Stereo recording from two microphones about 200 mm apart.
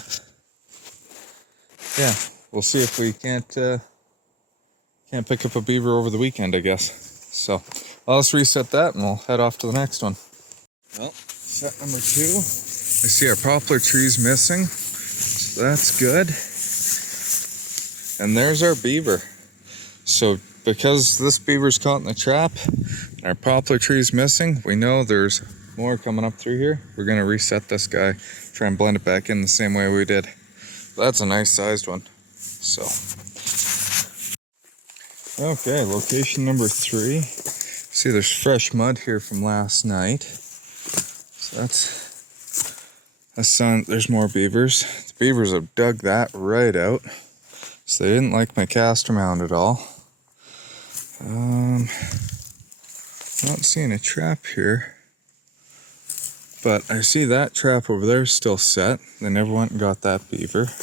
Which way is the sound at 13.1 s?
55° right (ahead or behind).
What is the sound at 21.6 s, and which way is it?
Speech, 30° right (ahead or behind).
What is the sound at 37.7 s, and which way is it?
Speech, 55° right (ahead or behind).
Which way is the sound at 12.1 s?
35° right (ahead or behind).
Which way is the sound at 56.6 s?
35° right (ahead or behind).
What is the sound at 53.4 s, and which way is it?
Speech, 50° right (ahead or behind).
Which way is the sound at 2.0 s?
45° right (ahead or behind).